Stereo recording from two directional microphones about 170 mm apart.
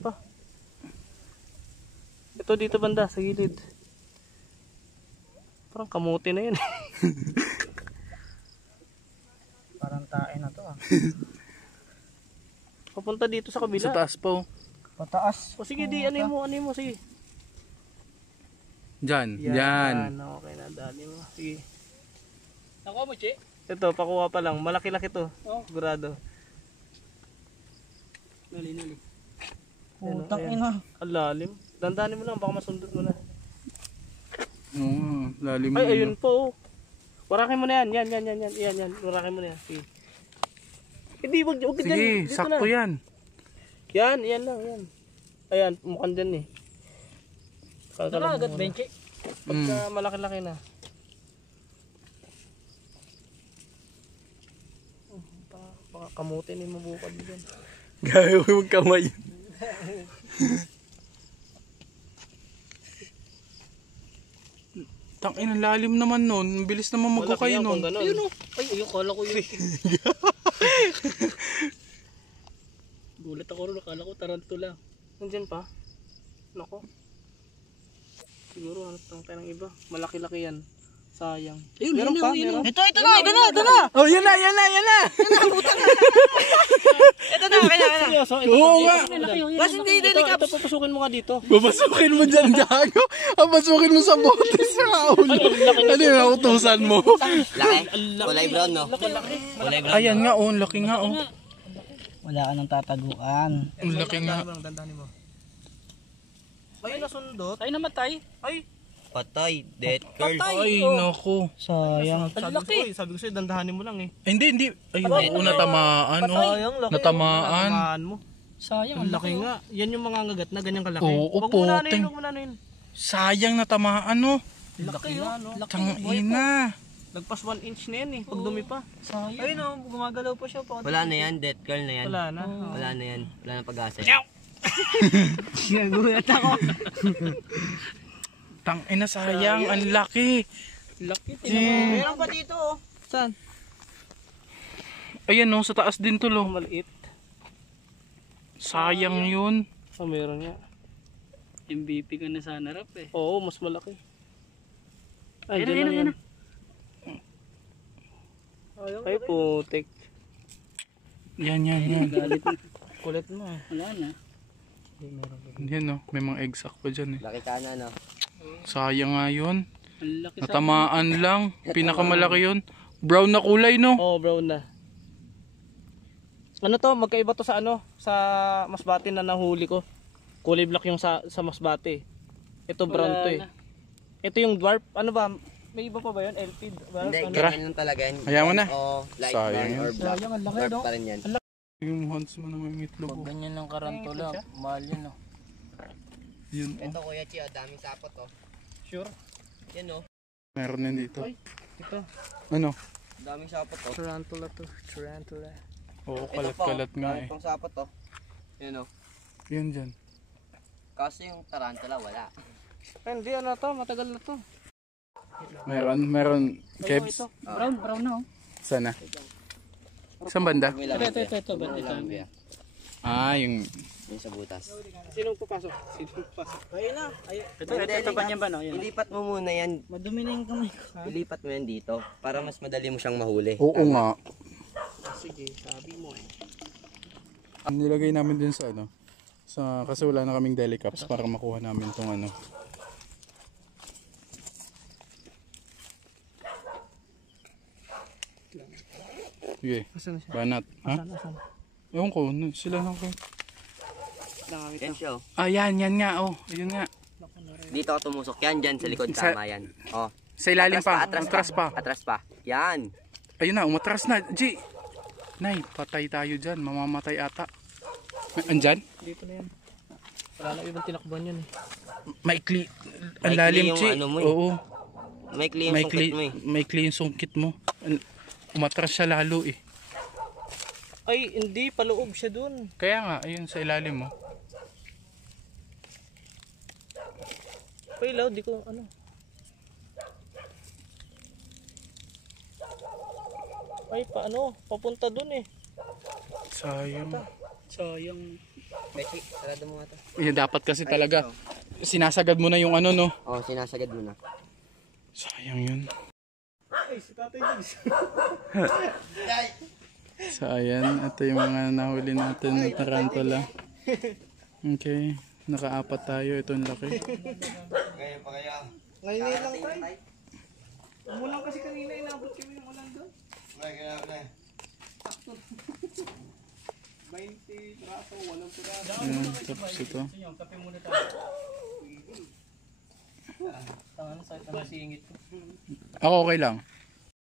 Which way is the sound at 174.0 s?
40° left (ahead or behind).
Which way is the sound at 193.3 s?
25° right (ahead or behind).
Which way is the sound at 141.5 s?
25° right (ahead or behind).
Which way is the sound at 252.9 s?
20° right (ahead or behind).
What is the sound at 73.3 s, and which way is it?
Speech, 20° left (ahead or behind).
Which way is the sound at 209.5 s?
15° left (ahead or behind).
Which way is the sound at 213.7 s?
40° right (ahead or behind).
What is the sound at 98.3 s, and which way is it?
Speech, 25° right (ahead or behind).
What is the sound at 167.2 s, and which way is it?
Speech, 15° left (ahead or behind).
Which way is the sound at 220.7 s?
35° left (ahead or behind).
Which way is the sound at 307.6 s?
60° right (ahead or behind).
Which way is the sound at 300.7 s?
55° right (ahead or behind).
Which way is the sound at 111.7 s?
40° left (ahead or behind).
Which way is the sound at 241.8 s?
40° right (ahead or behind).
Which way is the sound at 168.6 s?
20° right (ahead or behind).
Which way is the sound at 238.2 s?
60° right (ahead or behind).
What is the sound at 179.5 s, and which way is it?
Speech, 30° left (ahead or behind).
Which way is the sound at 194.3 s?
5° right (ahead or behind).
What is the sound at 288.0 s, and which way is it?
Speech, 70° right (ahead or behind).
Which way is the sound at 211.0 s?
70° right (ahead or behind).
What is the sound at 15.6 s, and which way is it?
Speech, centre (ahead or behind).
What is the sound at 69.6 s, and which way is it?
Speech, 30° right (ahead or behind).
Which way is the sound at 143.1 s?
65° left (ahead or behind).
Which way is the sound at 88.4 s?
45° right (ahead or behind).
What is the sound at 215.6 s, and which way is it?
Speech, 5° left (ahead or behind).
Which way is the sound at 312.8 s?
40° right (ahead or behind).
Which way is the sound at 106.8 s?
15° left (ahead or behind).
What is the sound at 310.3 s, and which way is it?
A man's voice, 30° right (ahead or behind).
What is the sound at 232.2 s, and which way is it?
Speech, 45° right (ahead or behind).